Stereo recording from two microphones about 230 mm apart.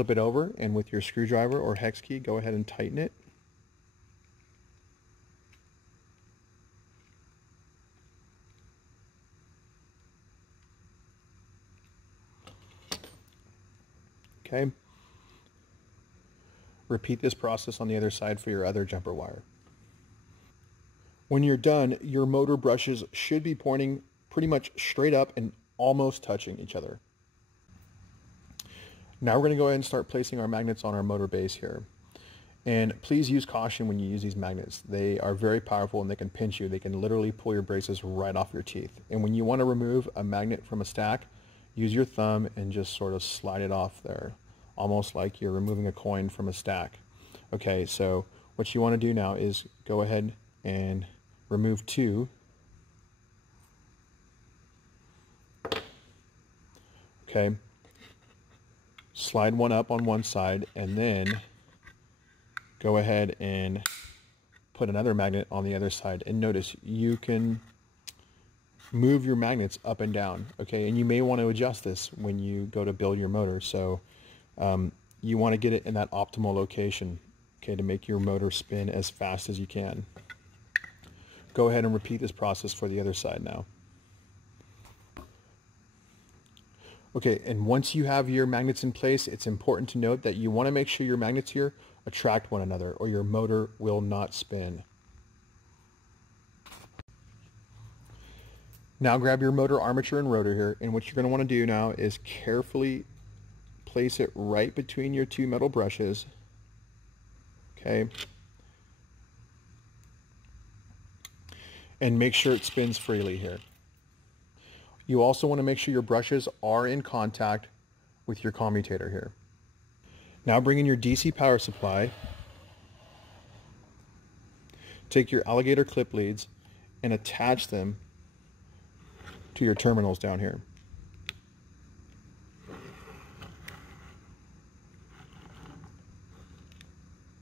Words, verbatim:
Flip it over, and with your screwdriver or hex key, go ahead and tighten it. Okay. Repeat this process on the other side for your other jumper wire. When you're done, your motor brushes should be pointing pretty much straight up and almost touching each other. Now we're going to go ahead and start placing our magnets on our motor base here. And please use caution when you use these magnets. They are very powerful and they can pinch you. They can literally pull your braces right off your teeth. And when you want to remove a magnet from a stack, use your thumb and just sort of slide it off there, almost like you're removing a coin from a stack. Okay, so what you want to do now is go ahead and remove two. Okay. Slide one up on one side, and then go ahead and put another magnet on the other side. And notice you can move your magnets up and down, okay? And you may want to adjust this when you go to build your motor. So um, you want to get it in that optimal location, okay, to make your motor spin as fast as you can. Go ahead and repeat this process for the other side now. Okay, and once you have your magnets in place, it's important to note that you want to make sure your magnets here attract one another, or your motor will not spin. Now grab your motor armature and rotor here, and what you're going to want to do now is carefully place it right between your two metal brushes. Okay. And make sure it spins freely here. You also want to make sure your brushes are in contact with your commutator here. Now bring in your D C power supply. Take your alligator clip leads and attach them to your terminals down here.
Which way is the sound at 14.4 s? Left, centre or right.
Left.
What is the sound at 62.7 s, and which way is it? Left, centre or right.
A man's voice, left.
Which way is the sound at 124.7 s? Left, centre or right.
Left.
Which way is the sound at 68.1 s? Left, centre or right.
Left.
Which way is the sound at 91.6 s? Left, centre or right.
Left.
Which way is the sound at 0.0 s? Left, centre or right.
Left.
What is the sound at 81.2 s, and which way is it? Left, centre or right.
Speech, left.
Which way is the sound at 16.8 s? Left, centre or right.
Left.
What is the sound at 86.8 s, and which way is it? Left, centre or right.
Speech, left.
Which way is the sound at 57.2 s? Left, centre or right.
Left.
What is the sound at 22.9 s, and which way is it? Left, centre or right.
Speech, left.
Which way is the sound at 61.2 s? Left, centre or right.
Centre.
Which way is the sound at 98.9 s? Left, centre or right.
Left.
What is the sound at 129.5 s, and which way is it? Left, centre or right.
Speech, left.